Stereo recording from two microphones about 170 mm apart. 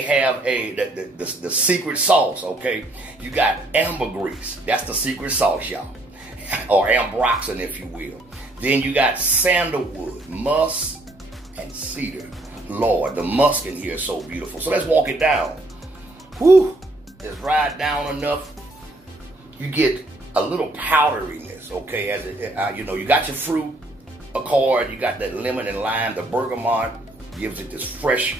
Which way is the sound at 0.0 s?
10° right (ahead or behind).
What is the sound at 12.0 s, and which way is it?
Speech, 10° right (ahead or behind).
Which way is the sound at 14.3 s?
10° right (ahead or behind).